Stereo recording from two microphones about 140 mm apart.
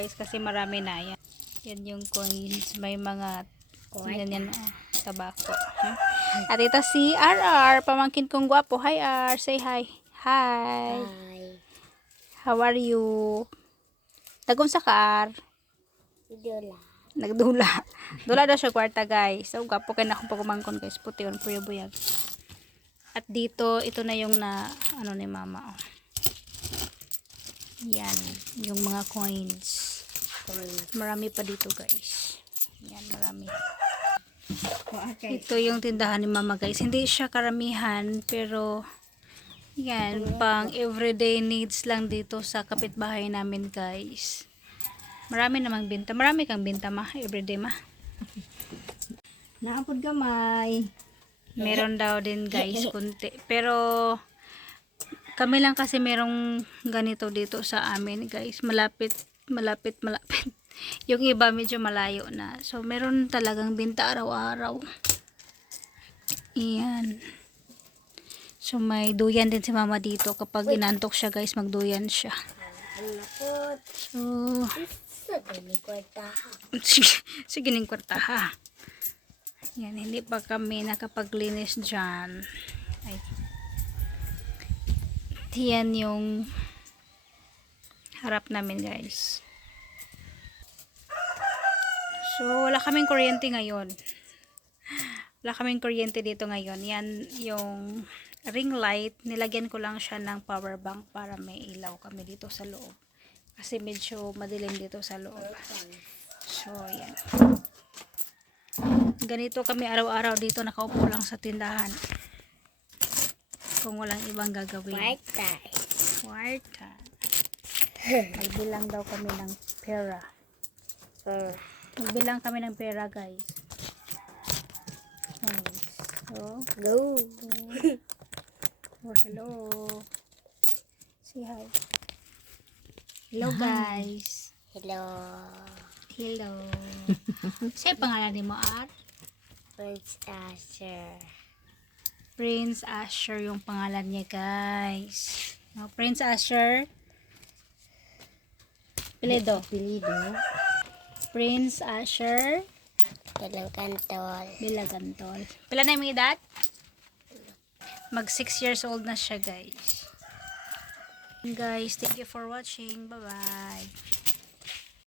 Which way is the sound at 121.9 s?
10° right (ahead or behind).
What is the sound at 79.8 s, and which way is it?
Speech, centre (ahead or behind).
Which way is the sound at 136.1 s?
25° left (ahead or behind).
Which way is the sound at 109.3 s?
Centre (ahead or behind).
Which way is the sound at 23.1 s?
Centre (ahead or behind).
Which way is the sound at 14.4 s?
20° right (ahead or behind).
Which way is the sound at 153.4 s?
30° right (ahead or behind).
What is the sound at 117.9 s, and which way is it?
Speech, 90° right.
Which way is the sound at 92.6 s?
Centre (ahead or behind).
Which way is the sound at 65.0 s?
40° left (ahead or behind).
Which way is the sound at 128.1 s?
20° right (ahead or behind).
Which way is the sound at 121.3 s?
90° right.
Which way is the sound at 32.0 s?
10° right (ahead or behind).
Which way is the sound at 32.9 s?
5° right (ahead or behind).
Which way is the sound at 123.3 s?
35° left (ahead or behind).